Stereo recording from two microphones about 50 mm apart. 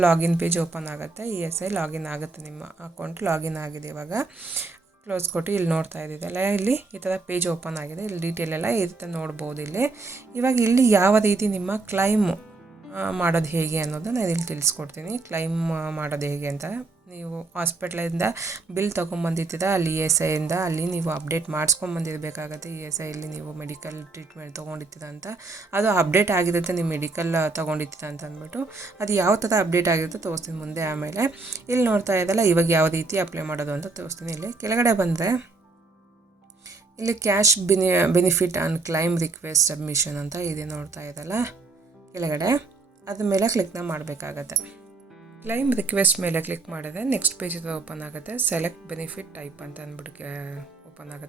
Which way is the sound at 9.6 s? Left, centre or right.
Right.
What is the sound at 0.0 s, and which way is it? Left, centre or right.
Speech, right.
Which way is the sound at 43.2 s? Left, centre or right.
Right.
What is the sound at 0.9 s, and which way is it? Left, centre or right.
Speech, right.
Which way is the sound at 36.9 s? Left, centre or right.
Right.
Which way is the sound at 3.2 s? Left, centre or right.
Right.